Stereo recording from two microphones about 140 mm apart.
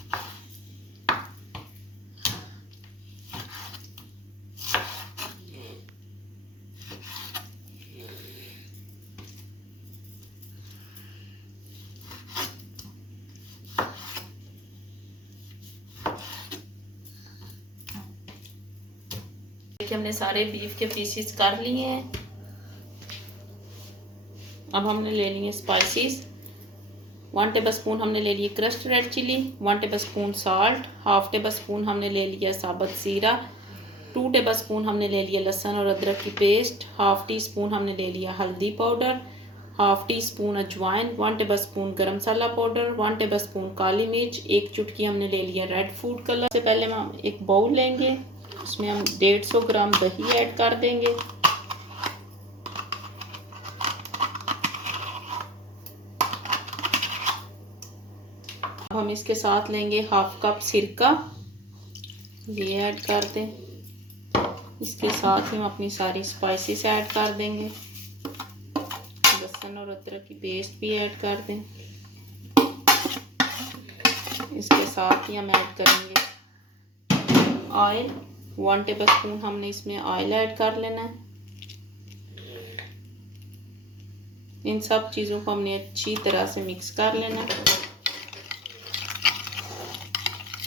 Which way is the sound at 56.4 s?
55° right (ahead or behind).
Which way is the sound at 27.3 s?
40° right (ahead or behind).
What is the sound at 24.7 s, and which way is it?
Speech, 40° right (ahead or behind).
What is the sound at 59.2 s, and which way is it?
Speech, 40° right (ahead or behind).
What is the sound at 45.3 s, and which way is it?
Speech, 40° right (ahead or behind).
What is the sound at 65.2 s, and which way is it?
Speech, 45° right (ahead or behind).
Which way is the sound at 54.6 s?
50° right (ahead or behind).